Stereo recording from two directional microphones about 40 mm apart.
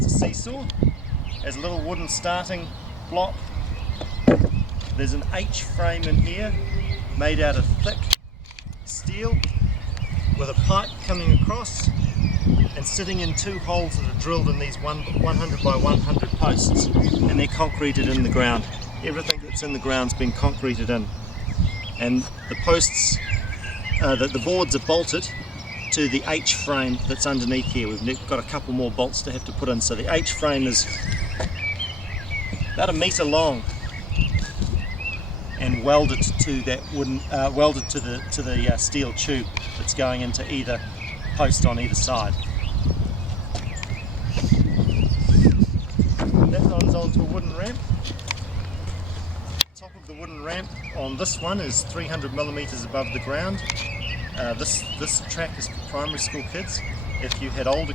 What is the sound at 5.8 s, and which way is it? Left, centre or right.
Speech, centre.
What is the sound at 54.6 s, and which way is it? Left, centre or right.
Speech, left.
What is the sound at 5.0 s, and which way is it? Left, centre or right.
Speech, left.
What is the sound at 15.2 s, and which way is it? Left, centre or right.
Speech, centre.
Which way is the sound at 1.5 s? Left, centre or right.
Left.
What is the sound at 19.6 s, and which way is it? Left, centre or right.
Speech, left.